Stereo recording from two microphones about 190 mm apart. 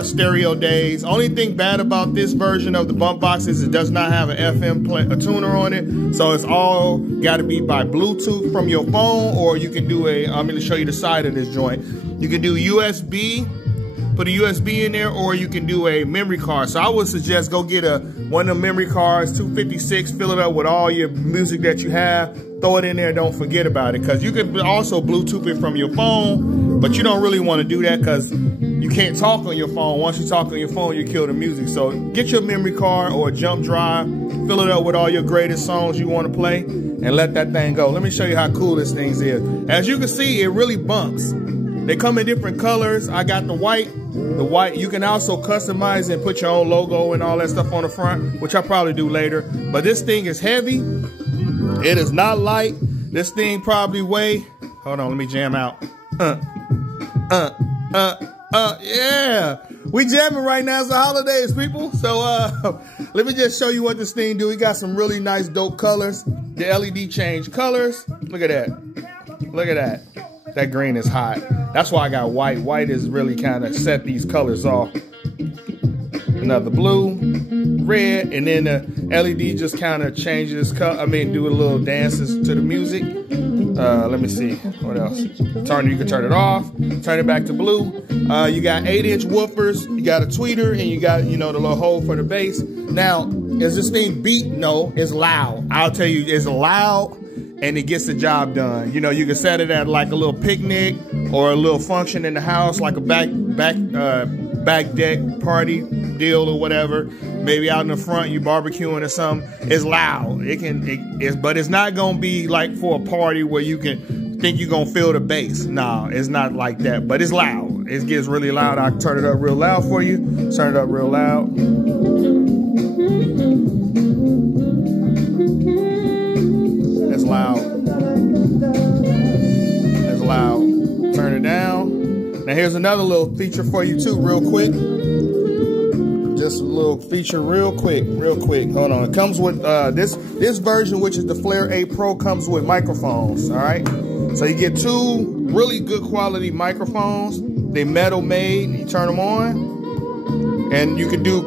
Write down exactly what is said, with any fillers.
stereo days. Only thing bad about this version of the bump box is it does not have an F M play, a tuner on it. So it's all got to be by Bluetooth from your phone, or you can do a, I'm going to show you the side of this joint. You can do U S B, put a U S B in there, or you can do a memory card. So I would suggest go get a one of the memory cards, two fifty-six, fill it up with all your music that you have, throw it in there, don't forget about it. Because you can also Bluetooth it from your phone, but you don't really want to do that because you can't talk on your phone. Once you talk on your phone, you kill the music. So get your memory card or a jump drive, fill it up with all your greatest songs you want to play, and let that thing go. Let me show you how cool this thing is. As you can see, it really bumps. They come in different colors. I got the white. The white, you can also customize and put your own logo and all that stuff on the front, which I'll probably do later. But this thing is heavy. It is not light. This thing probably weigh, hold on, let me jam out. Uh, uh, uh, uh, yeah. We jamming right now. It's the holidays, people. So uh, let me just show you what this thing do. We got some really nice, dope colors. The L E D change colors. Look at that. Look at that. That green is hot. That's why I got white. White is really kind of set these colors off. Another blue, red, and then the L E D just kind of changes color. I mean, do a little dances to the music. Uh, let me see. What else? Turn it. You can turn it off. Turn it back to blue. Uh, you got eight inch woofers. You got a tweeter, and you got, you know, the little hole for the bass. Now, is this thing beat? No, it's loud. I'll tell you, it's loud. And it gets the job done. You know, you can set it at like a little picnic or a little function in the house, like a back back uh, back deck party deal or whatever. Maybe out in the front, you barbecuing or something. It's loud. It can, it, it's, but it's not gonna be like for a party where you can think you're gonna feel the bass. No, it's not like that. But it's loud. It gets really loud. I can turn it up real loud for you. Turn it up real loud. Loud. That's loud. Turn it down. Now here's another little feature for you too, real quick. Just a little feature real quick, real quick. Hold on. It comes with uh, this this version, which is the Flare eight Pro, comes with microphones. All right. So you get two really good quality microphones. They metal made. You turn them on, and you can do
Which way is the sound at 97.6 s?
5° right (ahead or behind).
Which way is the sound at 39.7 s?
5° left (ahead or behind).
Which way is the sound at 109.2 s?
Centre (ahead or behind).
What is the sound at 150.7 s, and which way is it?
Speech, 5° left (ahead or behind).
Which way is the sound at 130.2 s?
Centre (ahead or behind).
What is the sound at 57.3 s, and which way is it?
Music, centre (ahead or behind).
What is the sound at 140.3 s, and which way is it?
Speech, 20° left (ahead or behind).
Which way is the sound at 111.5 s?
5° left (ahead or behind).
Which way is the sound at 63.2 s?
15° left (ahead or behind).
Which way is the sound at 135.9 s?
25° left (ahead or behind).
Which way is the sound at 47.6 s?
10° left (ahead or behind).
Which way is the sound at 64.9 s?
15° left (ahead or behind).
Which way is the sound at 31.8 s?
10° left (ahead or behind).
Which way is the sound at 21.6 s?
10° left (ahead or behind).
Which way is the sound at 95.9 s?
5° right (ahead or behind).